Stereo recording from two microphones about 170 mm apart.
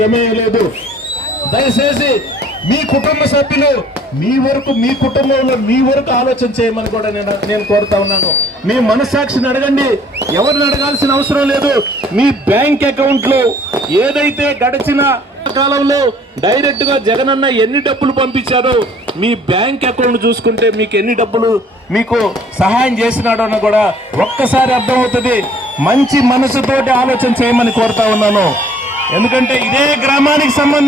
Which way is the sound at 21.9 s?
Centre (ahead or behind).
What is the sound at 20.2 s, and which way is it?
Speech, 70° right (ahead or behind).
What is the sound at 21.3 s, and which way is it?
A man's voice, 25° right (ahead or behind).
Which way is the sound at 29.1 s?
10° right (ahead or behind).